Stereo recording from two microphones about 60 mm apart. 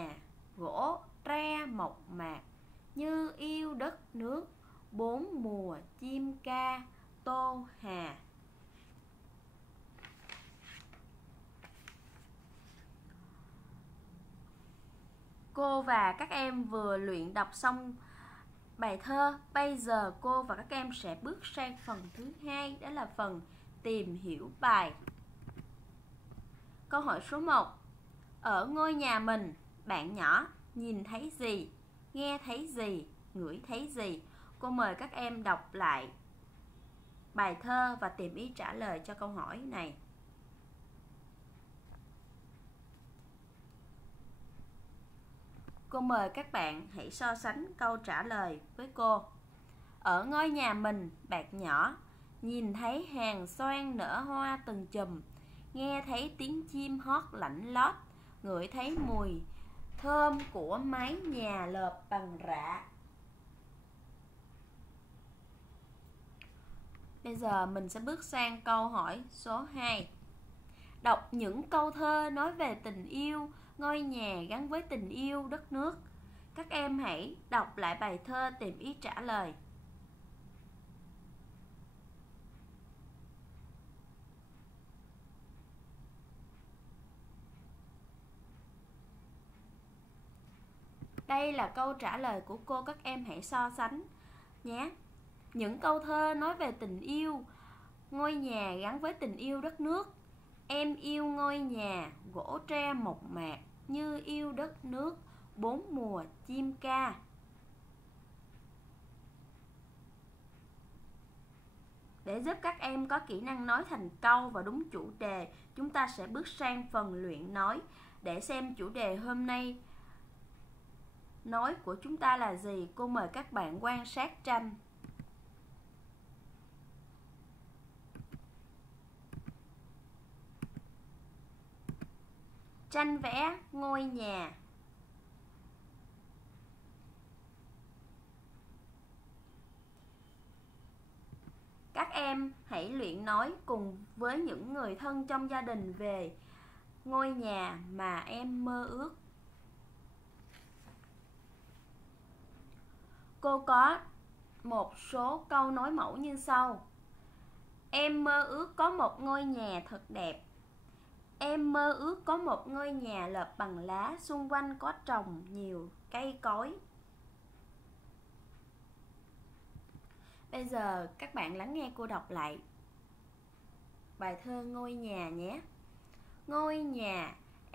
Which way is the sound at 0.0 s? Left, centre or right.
Centre.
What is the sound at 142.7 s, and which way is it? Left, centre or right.
A woman's voice, centre.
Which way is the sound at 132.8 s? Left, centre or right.
Centre.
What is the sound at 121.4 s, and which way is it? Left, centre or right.
A woman's voice, centre.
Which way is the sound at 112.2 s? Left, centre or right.
Centre.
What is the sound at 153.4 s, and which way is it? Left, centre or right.
A woman's voice, centre.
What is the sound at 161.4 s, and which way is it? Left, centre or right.
A woman's voice, centre.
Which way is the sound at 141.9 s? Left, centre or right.
Centre.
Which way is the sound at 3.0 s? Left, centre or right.
Centre.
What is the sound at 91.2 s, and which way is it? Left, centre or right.
A woman's voice, centre.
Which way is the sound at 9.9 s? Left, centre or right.
Right.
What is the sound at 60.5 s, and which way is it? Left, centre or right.
A woman's voice, centre.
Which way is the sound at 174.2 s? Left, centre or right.
Centre.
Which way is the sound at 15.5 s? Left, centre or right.
Centre.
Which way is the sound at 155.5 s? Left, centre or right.
Centre.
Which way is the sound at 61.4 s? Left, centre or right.
Centre.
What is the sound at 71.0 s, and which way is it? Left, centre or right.
A woman's voice, centre.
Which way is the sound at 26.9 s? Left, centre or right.
Centre.